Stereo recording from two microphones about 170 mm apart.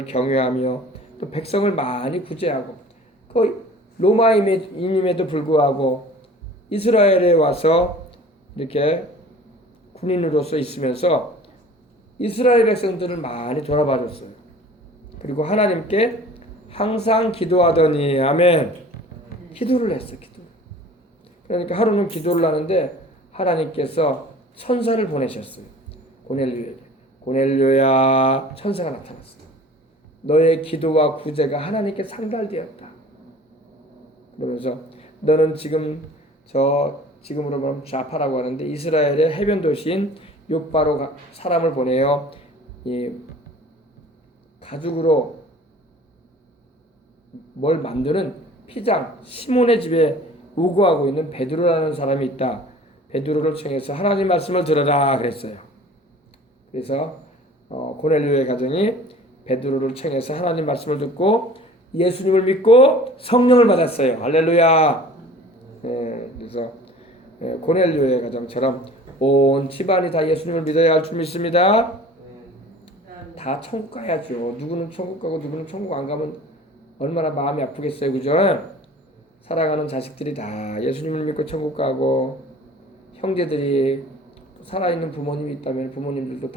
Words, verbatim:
경외하며 또 백성을 많이 구제하고 그 로마인임에도 불구하고 이스라엘에 와서 이렇게 군인으로서 있으면서 이스라엘 백성들을 많이 돌아봐 줬어요. 그리고 하나님께 항상 기도하더니 아멘. 기도를 했어요. 기도. 그러니까 하루는 기도를 하는데 하나님께서 천사를 보내셨어요. 고넬료에게. 고넬료야, 천사가 나타났어요. 너의 기도와 구제가 하나님께 상달되었다. 그러면서 너는 지금 저 지금으로 말하면 좌파라고 하는데 이스라엘의 해변 도시인 요바로 사람을 보내어 이 가죽으로 뭘 만드는 피장 시몬의 집에 우거하고 있는 베드로라는 사람이 있다. 베드로를 청해서 하나님 말씀을 들어라 그랬어요. 그래서 어, 고넬료의 가정이 베드로를 청해서 하나님 말씀을 듣고 예수님을 믿고 성령을 받았어요. 할렐루야. 예, 그래서 예, 고넬료의 가정처럼 온 집안이 다 예수님을 믿어야 할 줄 믿습니다. 다 천국 가야죠. 누구는 천국 가고 누구는 천국 안 가면 얼마나 마음이 아프겠어요. 그죠? 사랑하는 자식들이 다 예수님을 믿고 천국 가고 형제들이 살아있는 부모님이 있다면 부모님들도 다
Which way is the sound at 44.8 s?
35° left (ahead or behind).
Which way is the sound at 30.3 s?
35° left (ahead or behind).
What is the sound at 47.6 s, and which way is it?
Speech, 35° left (ahead or behind).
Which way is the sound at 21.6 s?
35° left (ahead or behind).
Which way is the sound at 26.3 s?
40° left (ahead or behind).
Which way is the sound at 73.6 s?
35° left (ahead or behind).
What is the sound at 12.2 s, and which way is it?
Speech, 35° left (ahead or behind).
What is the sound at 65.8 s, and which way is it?
Speech, 40° left (ahead or behind).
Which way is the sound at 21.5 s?
40° left (ahead or behind).